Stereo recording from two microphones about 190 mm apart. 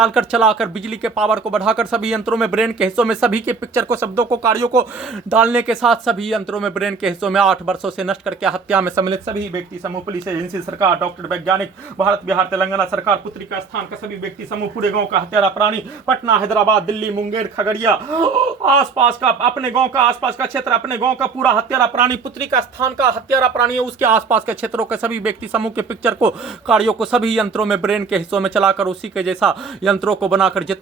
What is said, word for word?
डालकर चलाकर बिजली के पावर को बढ़ाकर सभी यंत्रों में ब्रेन के हिस्सों में सभी के पिक्चर को, शब्दों को, कार्यों को डालने के साथ सभी यंत्रों में ब्रेन के हिस्सों में आठ वर्षों से नष्ट करके हत्या में सम्मिलित सभी व्यक्ति समूह, पुलिस एजेंसी, सरकार, डॉक्टर, वैज्ञानिक, भारत बिहार तेलंगाना सरकार, पुत्री का स्थान का सभी व्यक्ति समूह, पूरे गांव का हत्यारा प्राणी, पटना, हैदराबाद, दिल्ली, मुंगेर, खगड़िया, आसपास का, अपने गांव का आसपास का क्षेत्र, अपने गांव का पूरा हत्यारा प्राणी, पुत्री का स्थान का हत्यारा प्राणी है, उसके आसपास के क्षेत्रों के सभी व्यक्ति समूह के पिक्चर को, कार्यों को सभी यंत्रों में ब्रेन के हिस्सों में चलाकर उसी के जैसा यंत्रों को बनाकर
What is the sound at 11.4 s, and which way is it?
A man's voice, 15° right (ahead or behind).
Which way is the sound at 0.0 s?
5° right (ahead or behind).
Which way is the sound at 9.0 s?
25° right (ahead or behind).